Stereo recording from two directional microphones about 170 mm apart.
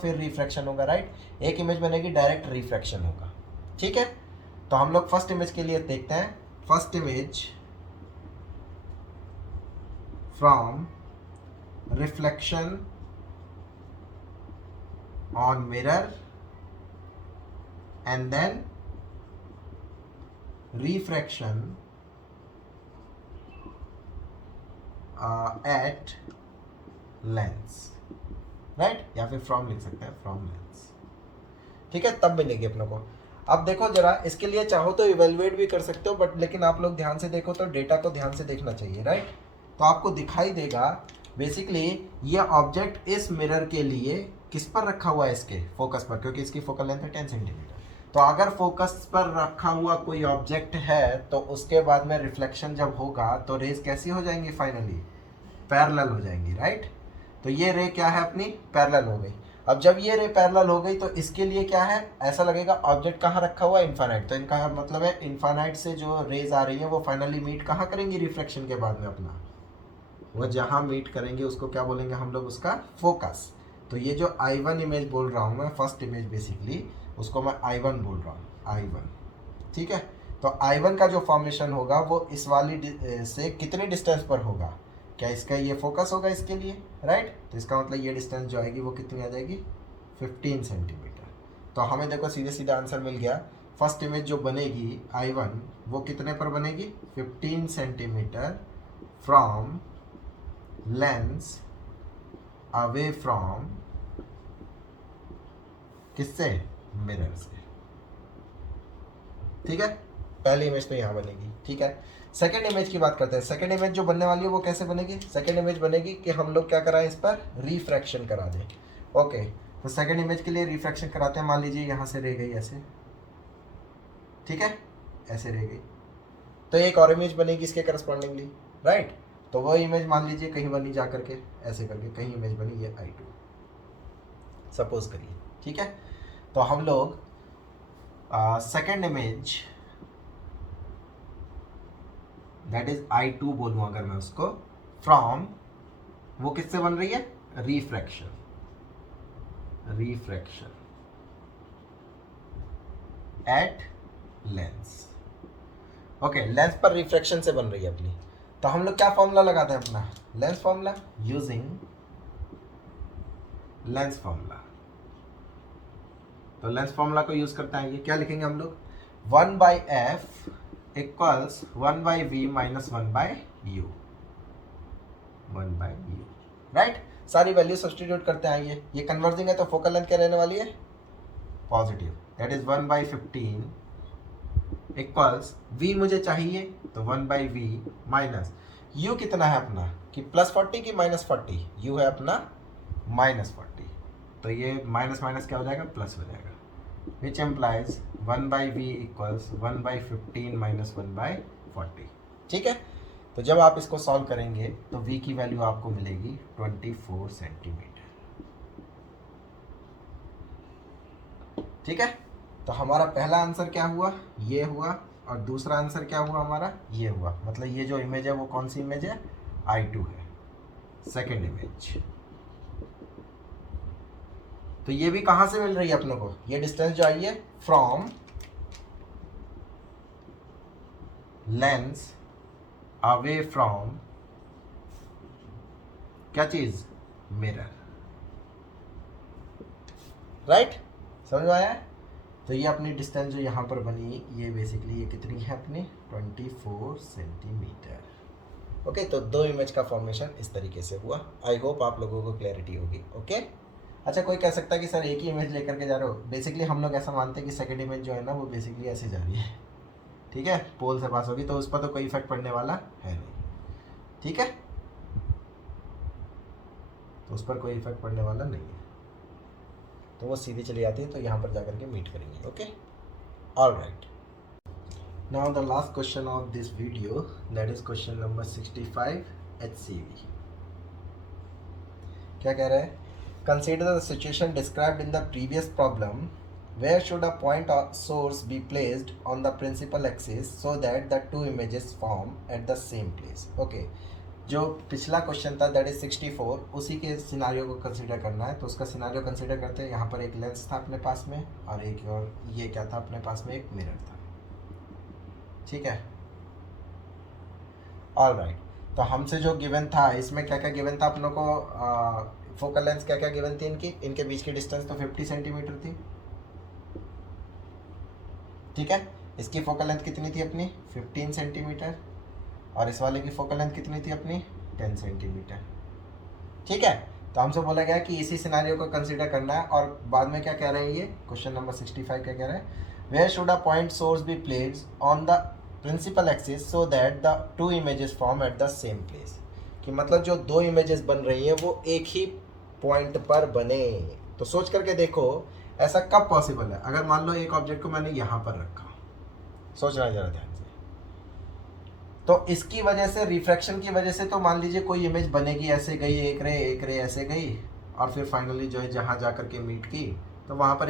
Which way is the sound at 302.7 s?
25° right (ahead or behind).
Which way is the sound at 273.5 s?
35° right (ahead or behind).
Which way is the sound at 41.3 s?
30° right (ahead or behind).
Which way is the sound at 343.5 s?
40° right (ahead or behind).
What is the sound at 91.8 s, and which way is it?
Speech, 25° right (ahead or behind).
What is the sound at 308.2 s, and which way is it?
A man's voice, 30° right (ahead or behind).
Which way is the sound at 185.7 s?
15° right (ahead or behind).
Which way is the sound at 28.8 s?
25° right (ahead or behind).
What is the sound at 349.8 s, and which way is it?
Speech, 30° right (ahead or behind).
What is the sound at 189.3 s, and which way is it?
Speech, 35° right (ahead or behind).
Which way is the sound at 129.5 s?
35° right (ahead or behind).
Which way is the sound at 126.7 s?
30° right (ahead or behind).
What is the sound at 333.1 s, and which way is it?
Speech, 30° right (ahead or behind).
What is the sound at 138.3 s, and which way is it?
Speech, 15° right (ahead or behind).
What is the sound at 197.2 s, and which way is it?
Speech, 15° right (ahead or behind).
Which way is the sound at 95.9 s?
25° right (ahead or behind).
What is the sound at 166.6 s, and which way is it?
Speech, 10° right (ahead or behind).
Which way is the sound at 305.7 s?
25° right (ahead or behind).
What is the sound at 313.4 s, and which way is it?
Speech, 35° right (ahead or behind).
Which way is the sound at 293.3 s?
35° right (ahead or behind).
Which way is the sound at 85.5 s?
25° right (ahead or behind).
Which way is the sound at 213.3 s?
25° right (ahead or behind).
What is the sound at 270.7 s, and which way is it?
Speech, 35° right (ahead or behind).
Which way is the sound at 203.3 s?
35° right (ahead or behind).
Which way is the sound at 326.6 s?
35° right (ahead or behind).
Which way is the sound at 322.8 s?
35° right (ahead or behind).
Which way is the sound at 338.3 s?
35° right (ahead or behind).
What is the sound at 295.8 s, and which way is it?
Speech, 35° right (ahead or behind).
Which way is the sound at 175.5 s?
10° right (ahead or behind).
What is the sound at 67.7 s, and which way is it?
Speech, 25° right (ahead or behind).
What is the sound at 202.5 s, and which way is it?
Speech, 30° right (ahead or behind).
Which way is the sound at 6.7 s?
20° right (ahead or behind).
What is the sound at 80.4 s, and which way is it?
Speech, 30° right (ahead or behind).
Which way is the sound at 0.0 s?
30° right (ahead or behind).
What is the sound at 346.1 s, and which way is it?
A man's voice, 15° right (ahead or behind).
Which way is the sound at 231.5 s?
15° right (ahead or behind).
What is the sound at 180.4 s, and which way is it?
Speech, 35° right (ahead or behind).